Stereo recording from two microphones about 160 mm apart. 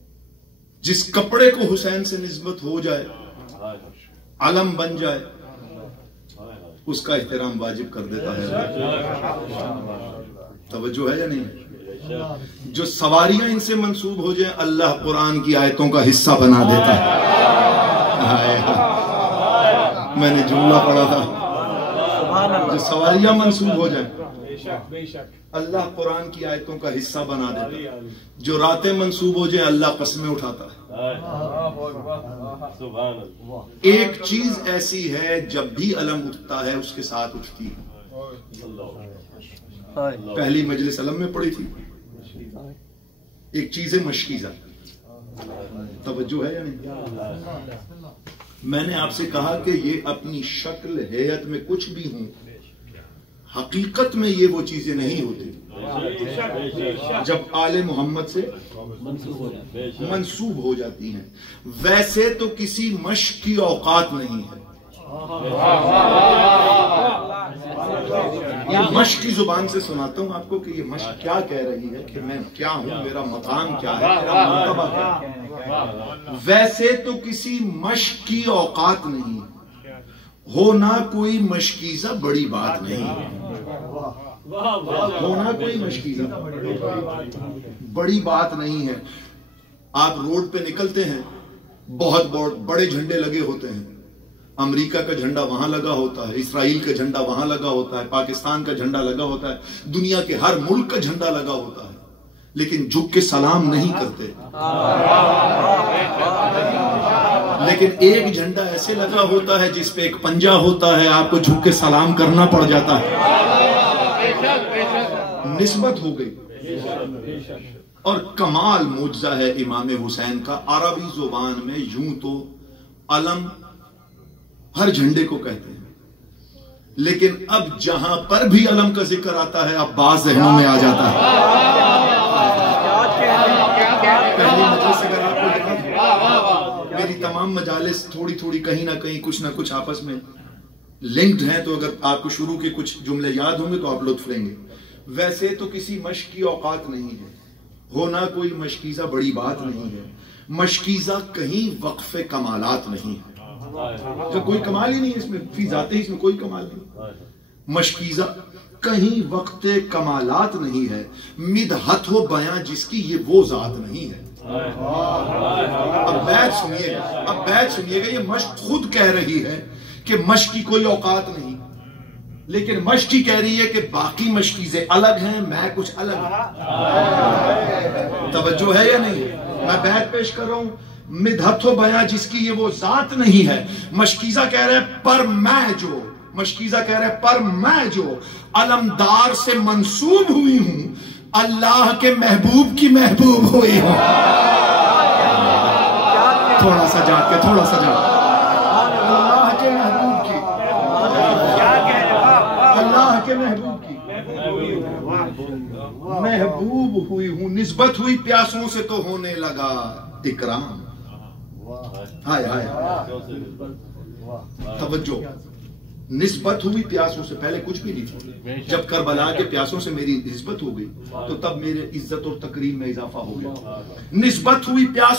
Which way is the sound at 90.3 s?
35° left (ahead or behind).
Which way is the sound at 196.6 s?
35° left (ahead or behind).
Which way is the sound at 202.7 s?
35° left (ahead or behind).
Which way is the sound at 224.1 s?
35° left (ahead or behind).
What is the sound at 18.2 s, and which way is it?
Speech, 30° left (ahead or behind).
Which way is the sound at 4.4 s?
35° left (ahead or behind).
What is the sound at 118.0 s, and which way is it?
A man's voice, 35° left (ahead or behind).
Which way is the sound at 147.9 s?
35° left (ahead or behind).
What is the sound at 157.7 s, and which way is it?
A man's voice, 35° left (ahead or behind).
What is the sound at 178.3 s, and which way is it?
A man's voice, 35° left (ahead or behind).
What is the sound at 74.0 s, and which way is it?
A man's voice, 55° left (ahead or behind).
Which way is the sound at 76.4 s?
30° left (ahead or behind).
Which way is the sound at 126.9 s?
35° left (ahead or behind).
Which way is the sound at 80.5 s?
35° left (ahead or behind).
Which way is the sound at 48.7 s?
35° left (ahead or behind).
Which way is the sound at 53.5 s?
35° left (ahead or behind).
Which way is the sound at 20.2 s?
35° left (ahead or behind).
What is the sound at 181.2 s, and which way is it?
A man's voice, 35° left (ahead or behind).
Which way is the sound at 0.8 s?
35° left (ahead or behind).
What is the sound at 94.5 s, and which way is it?
A man's voice, 35° left (ahead or behind).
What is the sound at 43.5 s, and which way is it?
A man's voice, 35° left (ahead or behind).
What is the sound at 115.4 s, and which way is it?
A man's voice, 35° left (ahead or behind).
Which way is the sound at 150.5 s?
35° left (ahead or behind).